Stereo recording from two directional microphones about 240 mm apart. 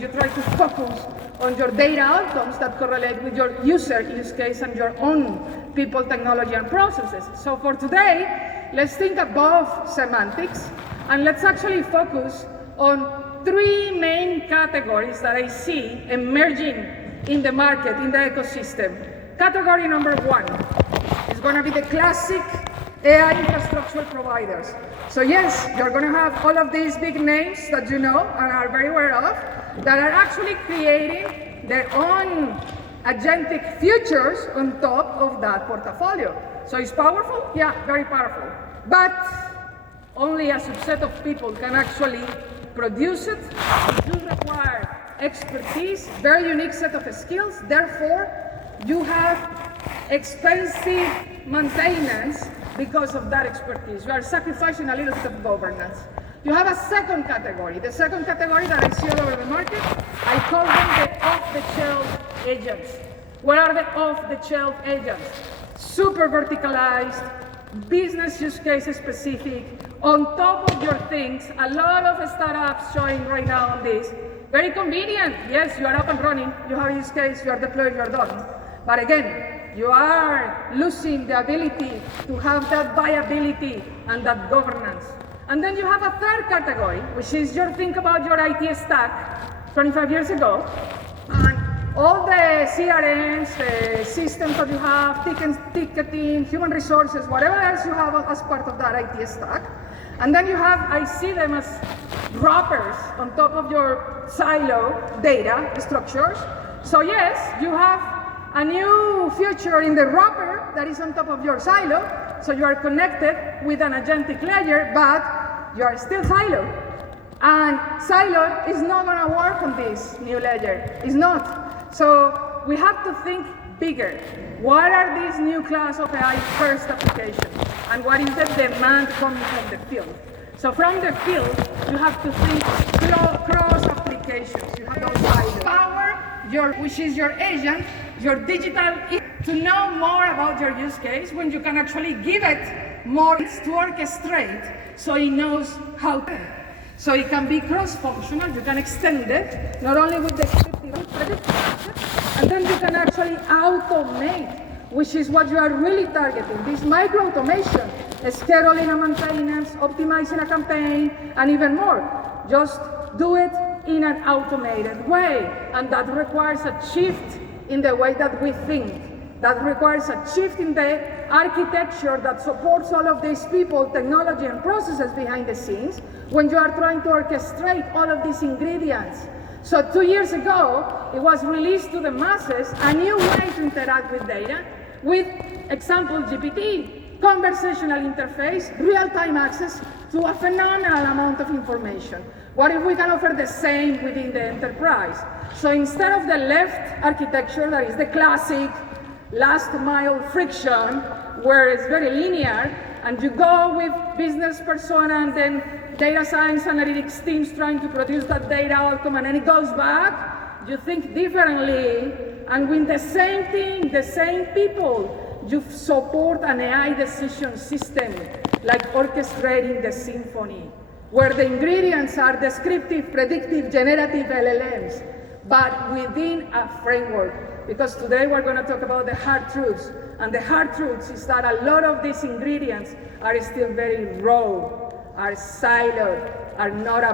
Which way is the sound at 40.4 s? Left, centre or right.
Right.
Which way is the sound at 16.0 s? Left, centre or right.
Right.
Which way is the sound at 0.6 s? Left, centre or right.
Right.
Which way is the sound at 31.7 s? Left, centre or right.
Right.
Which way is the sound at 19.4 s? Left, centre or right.
Right.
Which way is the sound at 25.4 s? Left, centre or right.
Right.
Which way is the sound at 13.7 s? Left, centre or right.
Right.